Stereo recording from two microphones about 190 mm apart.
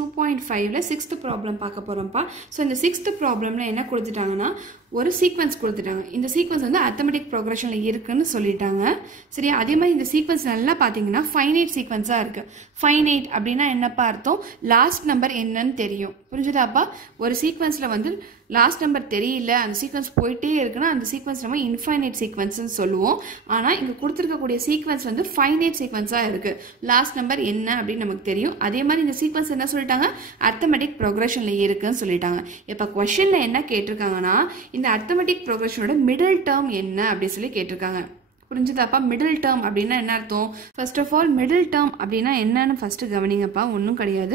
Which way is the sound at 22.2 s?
45° right (ahead or behind).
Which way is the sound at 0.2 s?
45° right (ahead or behind).